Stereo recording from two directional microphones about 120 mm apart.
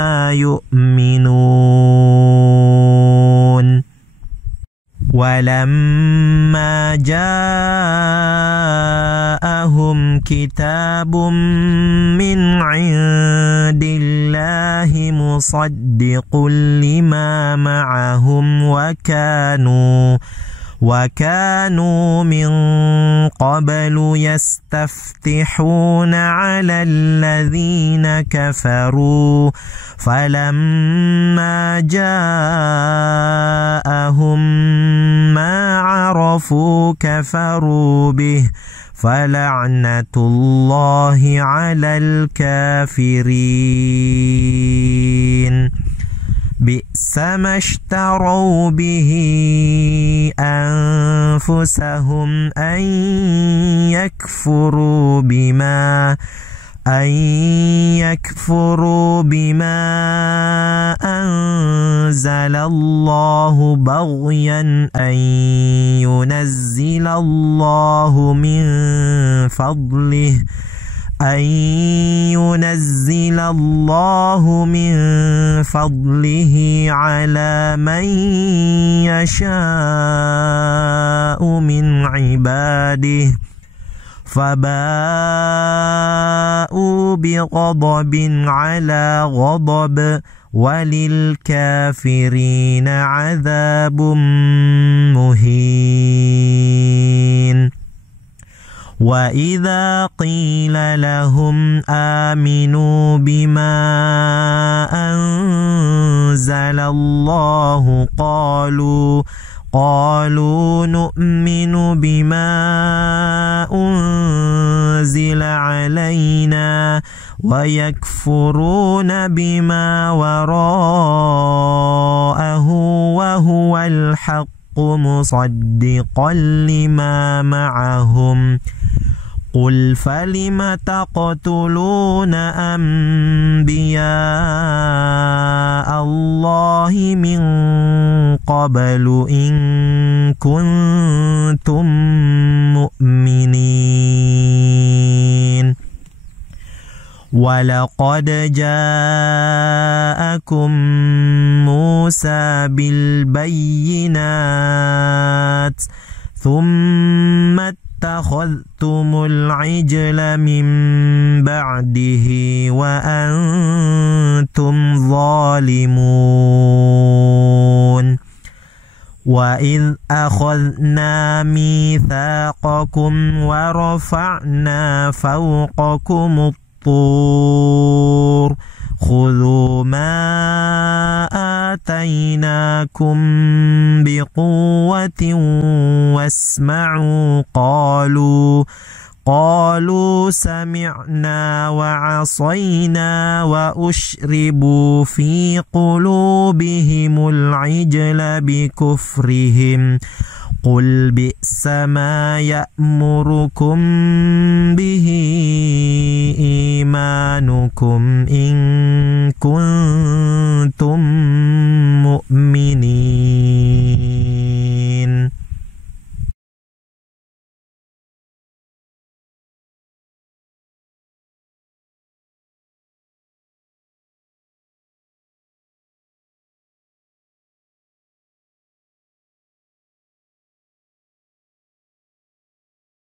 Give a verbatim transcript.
يؤمنون ولما جاءهم كتاب من عند الله مصدق لما معهم وكانوا وكانوا من قبل يستفتحون على الذين كفروا فلما جاءهم ما عرفوا كفروا به فلعنة الله على الكافرين بئس ما اشتروا به أنفسهم أن يكفروا بما أن يكفروا بما أنزل الله بغيا أن ينزل الله من فضله أن ينزل الله من فضله على من يشاء من عباده فباءوا بغضب على غضب وللكافرين عذاب مهين وإذا قيل لهم آمنوا بما أنزل الله قالوا قالوا نؤمن بما أنزل علينا ويكفرون بما وراءه وهو الحق مصدقا لما معهم قل فلم تقتلون أنبياء الله من قبل إن كنتم مؤمنين ولقد جاءكم موسى بالبينات ثم اتخذتم العجل من بعده وأنتم ظالمون وإذ أخذنا ميثاقكم ورفعنا فوقكم الطور خذوا ما آتيناكم بقوة واسمعوا قالوا قالوا سمعنا وعصينا وأشربوا في قلوبهم العجل بكفرهم قل بئس ما يأمركم به إيمانكم إن كنتم مؤمنين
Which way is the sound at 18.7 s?
30° left (ahead or behind).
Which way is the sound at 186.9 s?
10° left (ahead or behind).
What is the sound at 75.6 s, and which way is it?
Speech, 25° left (ahead or behind).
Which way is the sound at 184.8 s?
35° left (ahead or behind).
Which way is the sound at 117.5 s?
40° left (ahead or behind).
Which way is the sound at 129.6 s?
40° left (ahead or behind).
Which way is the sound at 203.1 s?
40° left (ahead or behind).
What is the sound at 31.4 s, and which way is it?
Mantra, 30° left (ahead or behind).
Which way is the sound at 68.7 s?
Centre (ahead or behind).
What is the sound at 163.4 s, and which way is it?
Music, 5° left (ahead or behind).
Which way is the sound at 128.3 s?
10° left (ahead or behind).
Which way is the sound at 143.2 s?
30° left (ahead or behind).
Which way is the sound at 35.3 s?
30° left (ahead or behind).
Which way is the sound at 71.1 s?
30° left (ahead or behind).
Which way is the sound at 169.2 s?
40° left (ahead or behind).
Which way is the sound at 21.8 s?
5° right (ahead or behind).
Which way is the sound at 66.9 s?
35° left (ahead or behind).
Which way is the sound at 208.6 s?
20° left (ahead or behind).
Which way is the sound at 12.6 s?
25° left (ahead or behind).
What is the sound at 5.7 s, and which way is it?
Mantra, 10° left (ahead or behind).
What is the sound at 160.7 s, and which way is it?
Mantra, 20° left (ahead or behind).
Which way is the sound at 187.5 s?
30° left (ahead or behind).